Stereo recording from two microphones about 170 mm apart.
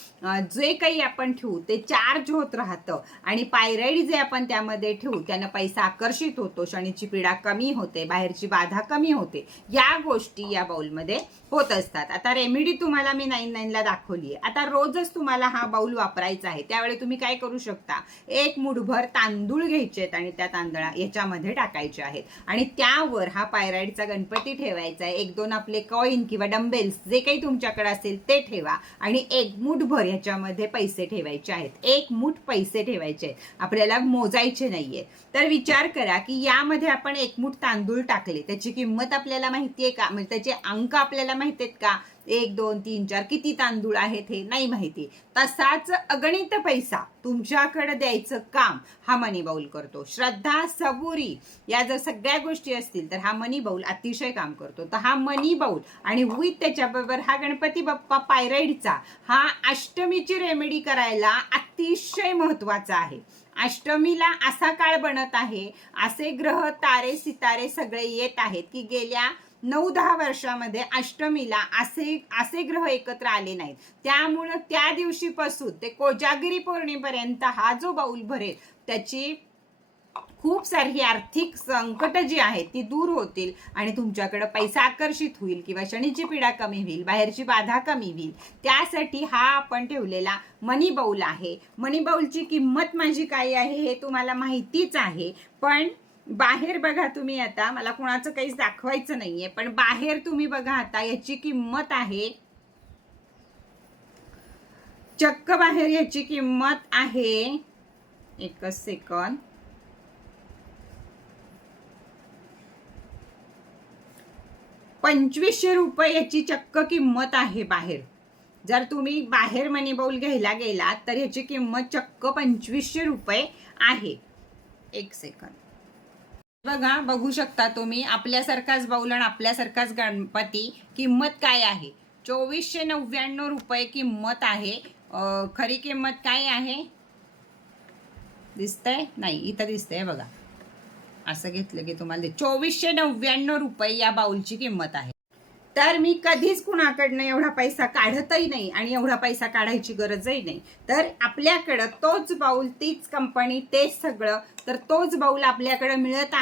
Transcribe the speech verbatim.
जे काही आपण ठेवू ते चार्ज होत राहतं आणि पायराईड जे आपण त्यामध्ये ठेवू त्यानं पैसा आकर्षित होतो, शनीची पीडा कमी होते, बाहेरची बाधा कमी होते. या गोष्टी या बाउलमध्ये होत असतात. आता रेमेडी तुम्हाला मी नाईन नाईन ला दाखवली आहे. आता रोजच तुम्हाला हा बाउल वापरायचा आहे. त्यावेळी तुम्ही काय करू शकता, एक मुठभर तांदूळ घ्यायचे आहेत आणि त्या तांदळा याच्यामध्ये टाकायचे आहेत आणि त्यावर हा पायराईडचा गणपती ठेवायचा आहे. एक दोन आपले कॉइन किंवा डंबेल्स जे काही तुमच्याकडे असेल ते ठेवा आणि एक मुठभर ह्याच्यामध्ये पैसे ठेवायचे आहेत. एक मुठ पैसे ठेवायचे आहेत, आपल्याला मोजायचे नाहीये. तर विचार करा की यामध्ये आपण एक मुठ तांदूळ टाकले, त्याची किंमत आपल्याला माहितीये का, म्हणजे त्याचे अंक आपल्याला माहिती आहेत का, एक दोन तीन चार किती तांदूळ आहेत हे नाही माहिती. तसाच अगणित पैसा तुमच्याकडे द्यायचं काम हा मनी बाउल करतो. श्रद्धा, सबुरी या जर सगळ्या गोष्टी असतील तर हा मनी बाउल अतिशय काम करतो. तर हा मनी बाउल आणि विथ त्याच्याबरोबर हा गणपती बाप्पा पायराईडचा हा अष्टमीची रेमेडी करायला अतिशय महत्वाचा आहे. अष्टमीला असा काळ बनत आहे, असे ग्रह तारे सितारे सगळे येत आहेत की गेल्या नऊ दहा वर्षामध्ये अष्टमीला असे असे ग्रह एकत्र आले नाहीत. त्यामुळं त्या दिवशीपासून ते कोजागिरी पौर्णिमेपर्यंत हा जो बाउल भरेल त्याची खूप सारी आर्थिक संकट जी आहेत ती दूर होतील आणि तुमच्याकडे पैसा आकर्षित होईल किंवा शनीची पीडा कमी होईल, बाहेरची बाधा कमी होईल. त्यासाठी हा आपण ठेवलेला मनी बाउल आहे. मनी बाउलची किंमत माझी काय आहे हे तुम्हाला माहितीच आहे. पण बाहेर बघा तुम्ही, आता मला कुणाचं काहीच दाखवायचं नाहीये, पण बाहेर तुम्ही बघा आता याची किंमत आहे, चक्क बाहेर याची किंमत आहे, एकच सेकंद, पंचवीसशे रुपये याची चक्क किंमत आहे बाहेर. जर तुम्ही बाहेर मनी बाउल घ्यायला गेलात तर याची किंमत चक्क पंचवीसशे रुपये आहे. एक सेकंद बघा, बघू शकता तुम्ही आपल्यासारखाच बाउल आणि आपल्यासारखाच गणपती. किंमत काय आहे, चोवीसशे नव्याण्णव रुपये किंमत आहे. खरी किंमत काय आहे दिसतंय, नाही इथं दिसतंय बघा, असं घेतलं की तुम्हाला चोवीसशे नव्याण्णव रुपये या बाउलची किंमत आहे. तर मी कधीच कुणाकडनं एवढा पैसा काढतही नाही आणि एवढा पैसा काढायची गरजही नाही. तर आपल्याकडं तोच बाउल, तीच कंपनी, तेच सगळं, तर तोच बाउल आपल्याकडे मिळत आहे.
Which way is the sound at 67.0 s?
5° right (ahead or behind).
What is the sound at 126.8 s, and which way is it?
A woman's voice, 5° left (ahead or behind).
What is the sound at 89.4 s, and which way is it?
A woman's voice, 5° right (ahead or behind).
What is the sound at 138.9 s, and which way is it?
A woman's voice, 10° left (ahead or behind).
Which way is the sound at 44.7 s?
5° right (ahead or behind).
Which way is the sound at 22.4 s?
5° right (ahead or behind).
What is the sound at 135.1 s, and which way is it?
A woman's voice, 10° left (ahead or behind).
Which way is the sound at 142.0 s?
10° left (ahead or behind).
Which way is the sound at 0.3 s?
5° right (ahead or behind).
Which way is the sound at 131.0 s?
5° left (ahead or behind).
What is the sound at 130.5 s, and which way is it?
Speech, 40° left (ahead or behind).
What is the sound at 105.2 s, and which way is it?
A woman's voice, 5° right (ahead or behind).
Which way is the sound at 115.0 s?
Centre (ahead or behind).